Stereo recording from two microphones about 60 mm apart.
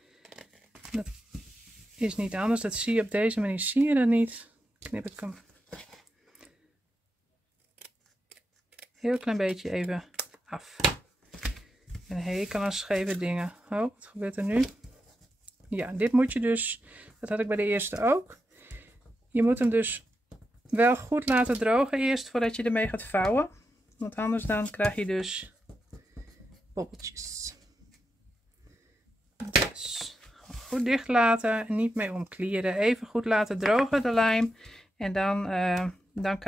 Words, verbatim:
Dat is niet anders. Dat zie je op deze manier. Zie je dat niet? Knip ik hem heel klein beetje even af. En hekel aan scheve dingen. Oh, wat gebeurt er nu? Ja, dit moet je dus, dat had ik bij de eerste ook. Je moet hem dus wel goed laten drogen eerst voordat je ermee gaat vouwen. Want anders dan krijg je dus bobbeltjes. Dus goed dicht laten en niet mee omklieren. Even goed laten drogen de lijm. En dan, uh, dan kan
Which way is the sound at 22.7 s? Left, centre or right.
Left.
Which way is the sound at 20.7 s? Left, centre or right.
Right.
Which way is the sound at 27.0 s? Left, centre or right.
Right.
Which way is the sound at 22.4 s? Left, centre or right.
Centre.